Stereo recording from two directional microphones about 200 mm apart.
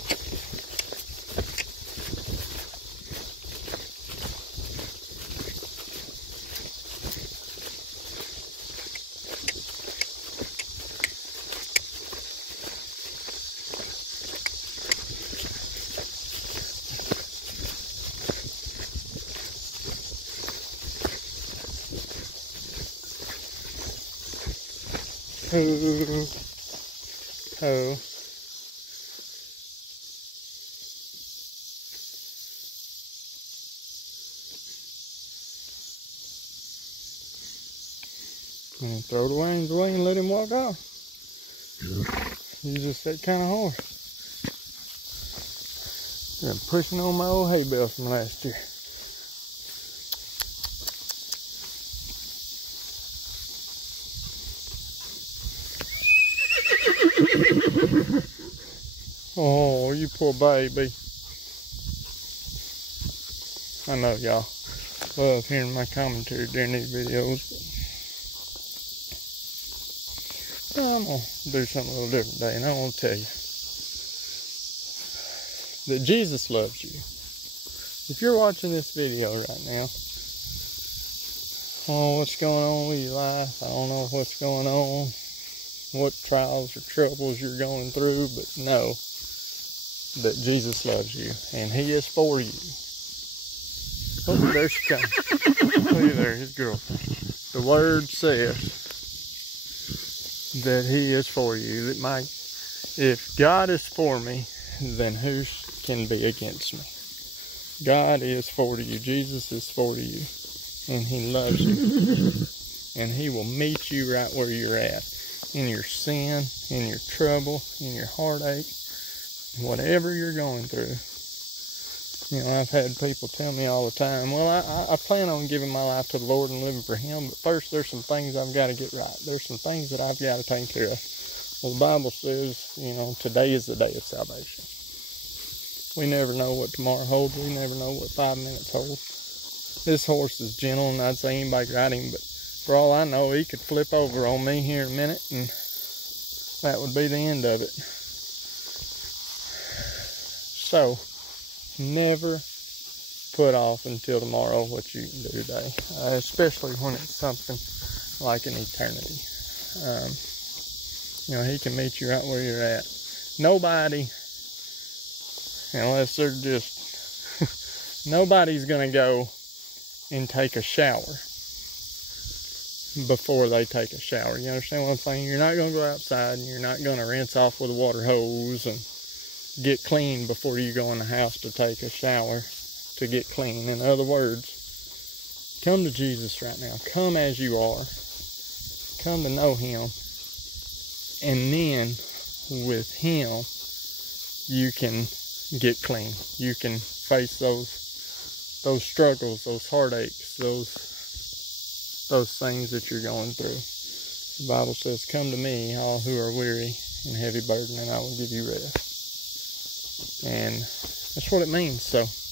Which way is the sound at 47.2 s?
25° left (ahead or behind).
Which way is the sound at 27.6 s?
45° left (ahead or behind).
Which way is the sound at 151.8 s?
35° left (ahead or behind).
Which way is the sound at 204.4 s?
35° left (ahead or behind).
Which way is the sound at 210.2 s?
35° left (ahead or behind).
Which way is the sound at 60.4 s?
35° left (ahead or behind).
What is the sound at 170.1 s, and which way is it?
Cricket, 40° left (ahead or behind).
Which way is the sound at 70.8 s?
45° left (ahead or behind).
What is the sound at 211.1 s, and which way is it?
Cricket, 50° left (ahead or behind).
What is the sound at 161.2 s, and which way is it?
Speech, 55° left (ahead or behind).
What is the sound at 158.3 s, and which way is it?
Speech, 35° left (ahead or behind).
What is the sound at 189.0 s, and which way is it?
Speech, 35° left (ahead or behind).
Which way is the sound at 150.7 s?
55° left (ahead or behind).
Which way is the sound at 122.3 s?
45° left (ahead or behind).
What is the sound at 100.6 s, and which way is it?
Speech, 15° left (ahead or behind).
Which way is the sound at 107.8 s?
40° left (ahead or behind).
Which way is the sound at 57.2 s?
65° left (ahead or behind).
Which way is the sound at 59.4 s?
45° left (ahead or behind).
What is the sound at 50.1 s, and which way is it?
Horse, 25° left (ahead or behind).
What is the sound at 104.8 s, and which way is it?
Speech, 30° left (ahead or behind).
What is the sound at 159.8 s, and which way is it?
Speech, 50° left (ahead or behind).